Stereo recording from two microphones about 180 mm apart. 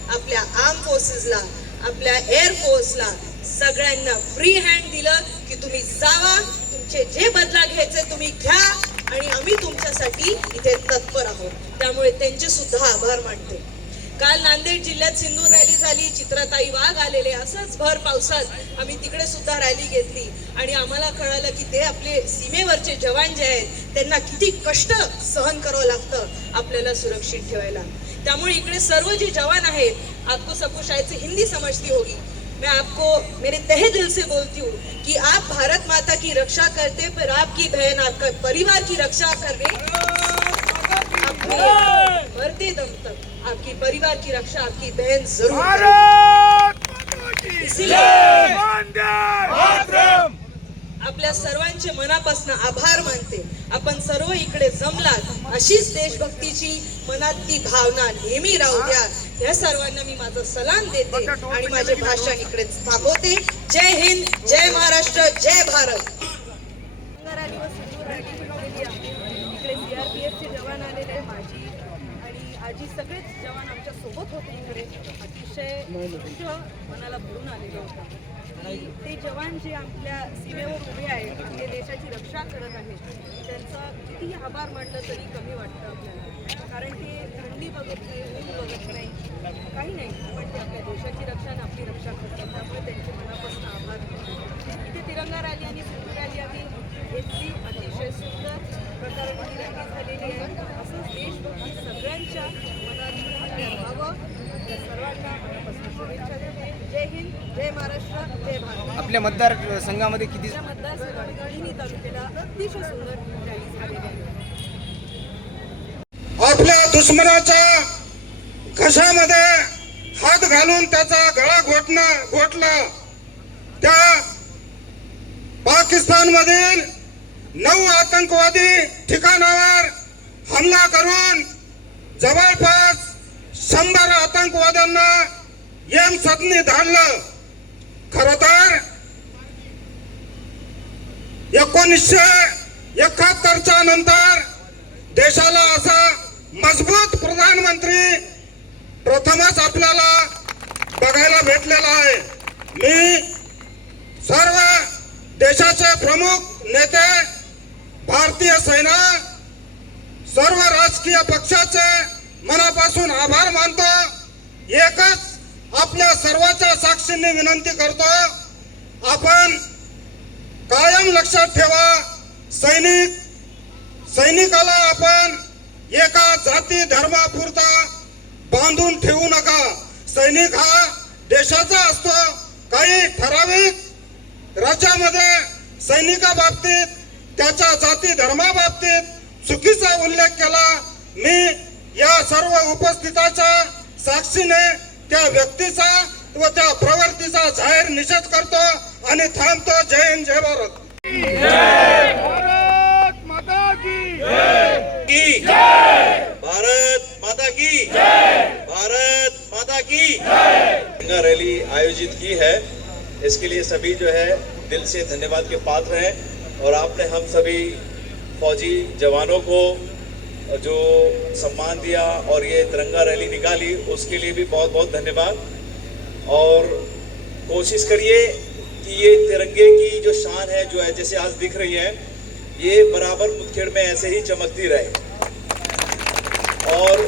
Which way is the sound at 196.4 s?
85° right.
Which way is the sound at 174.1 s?
90° right.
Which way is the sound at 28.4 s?
85° right.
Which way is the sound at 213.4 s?
90° right.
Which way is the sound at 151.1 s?
75° right (ahead or behind).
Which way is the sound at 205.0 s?
85° right.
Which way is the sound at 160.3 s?
90° right.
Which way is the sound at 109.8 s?
55° right (ahead or behind).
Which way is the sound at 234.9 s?
30° left (ahead or behind).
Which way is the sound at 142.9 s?
90° right.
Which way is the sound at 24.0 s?
90° right.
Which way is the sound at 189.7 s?
90° right.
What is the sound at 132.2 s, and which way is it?
A man's voice, 90° right.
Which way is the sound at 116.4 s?
90° right.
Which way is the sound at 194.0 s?
80° right.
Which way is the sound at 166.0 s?
60° right (ahead or behind).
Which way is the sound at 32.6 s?
85° right.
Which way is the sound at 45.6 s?
15° right (ahead or behind).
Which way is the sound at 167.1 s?
60° right (ahead or behind).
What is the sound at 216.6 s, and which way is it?
A man's voice, 90° right.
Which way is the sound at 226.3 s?
90° right.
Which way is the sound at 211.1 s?
90° right.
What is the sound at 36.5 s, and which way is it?
Speech, 90° right.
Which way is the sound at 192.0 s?
90° right.